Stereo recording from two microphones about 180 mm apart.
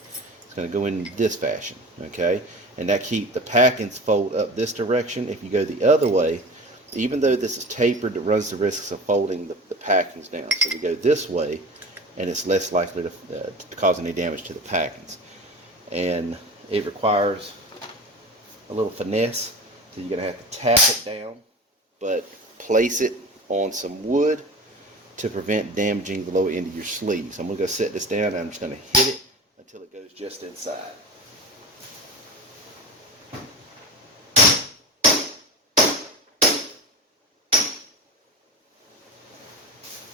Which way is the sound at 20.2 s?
35° right (ahead or behind).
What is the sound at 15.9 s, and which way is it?
Speech, 35° right (ahead or behind).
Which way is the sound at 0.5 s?
45° right (ahead or behind).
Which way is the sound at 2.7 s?
40° right (ahead or behind).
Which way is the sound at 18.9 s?
35° right (ahead or behind).